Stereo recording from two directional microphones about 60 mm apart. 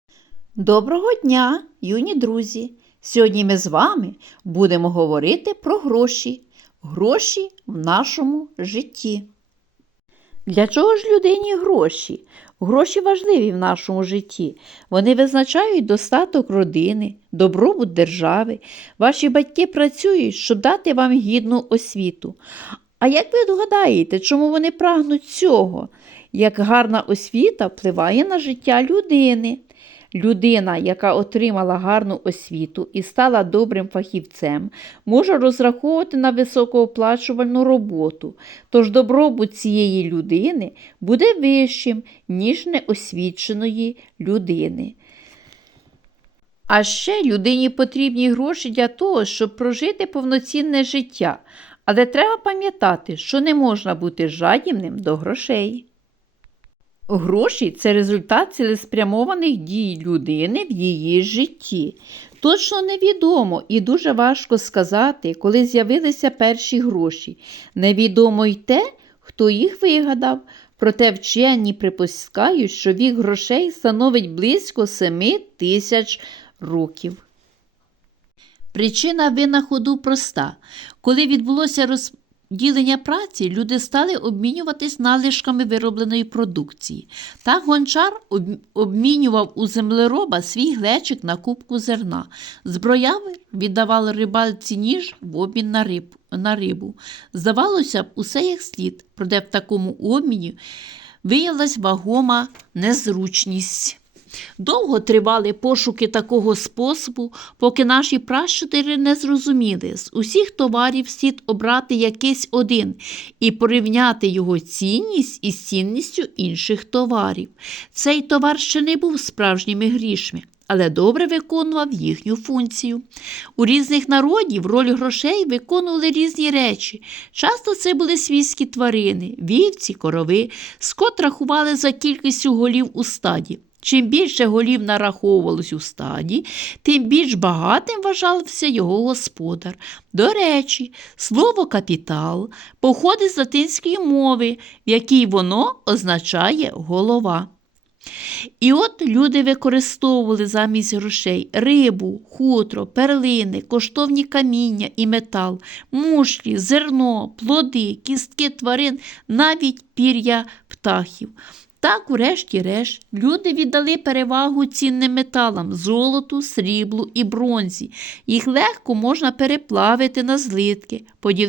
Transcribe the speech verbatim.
Доброго дня, юні друзі! Сьогодні ми з вами будемо говорити про гроші. Гроші в нашому житті. Для чого ж людині гроші? Гроші важливі в нашому житті. Вони визначають достаток родини, добробут держави. Ваші батьки працюють, щоб дати вам гідну освіту. А як ви гадаєте, чому вони прагнуть цього? Як гарна освіта впливає на життя людини? Людина, яка отримала гарну освіту і стала добрим фахівцем, може розраховувати на високооплачувальну роботу, тож добробут цієї людини буде вищим, ніж неосвіченої людини. А ще людині потрібні гроші для того, щоб прожити повноцінне життя. Але треба пам'ятати, що не можна бути жадібним до грошей. Гроші – це результат цілеспрямованих дій людини в її житті. Точно невідомо і дуже важко сказати, коли з'явилися перші гроші. Невідомо й те, хто їх вигадав. Проте вчені припускають, що вік грошей становить близько семи тисяч років. Причина винаходу проста. Коли відбулося роз... ділення праці, люди стали обмінюватись надлишками виробленої продукції. Так гончар обмінював у землероба свій глечик на купку зерна. Зброяр віддавав рибальці ніж в обмін на, риб, на рибу. Здавалося б, усе як слід, проте в такому обміні виявилась вагома незручність. Довго тривали пошуки такого способу, поки наші пращури не зрозуміли, з усіх товарів слід обрати якийсь один і порівняти його цінність із цінністю інших товарів. Цей товар ще не був справжніми грішми, але добре виконував їхню функцію. У різних народів роль грошей виконували різні речі. Часто це були свійські тварини, вівці, корови, скот рахували за кількістю голів у стаді. Чим більше голів нараховувалось у стаді, тим більш багатим вважався його господар. До речі, слово «капітал» походить з латинської мови, в якій воно означає «голова». І от люди використовували замість грошей рибу, хутро, перлини, коштовні каміння і метал, мушлі, зерно, плоди, кістки тварин, навіть пір'я птахів. Так, урешті-решт, люди віддали перевагу цінним металам – золоту, сріблу і бронзі. Їх легко можна переплавити на злитки, поділити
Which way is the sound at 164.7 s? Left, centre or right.
Centre.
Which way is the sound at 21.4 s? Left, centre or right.
Centre.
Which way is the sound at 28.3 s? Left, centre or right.
Right.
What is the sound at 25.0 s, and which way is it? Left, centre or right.
A woman's voice, centre.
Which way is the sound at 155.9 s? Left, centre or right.
Centre.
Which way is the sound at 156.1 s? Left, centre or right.
Right.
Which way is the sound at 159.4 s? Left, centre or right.
Right.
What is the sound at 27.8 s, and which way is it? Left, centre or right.
A woman's voice, right.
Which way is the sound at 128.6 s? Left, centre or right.
Centre.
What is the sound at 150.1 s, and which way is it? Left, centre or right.
Speech, right.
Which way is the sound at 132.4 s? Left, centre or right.
Centre.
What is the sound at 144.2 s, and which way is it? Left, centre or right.
Speech, right.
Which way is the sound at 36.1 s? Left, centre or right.
Right.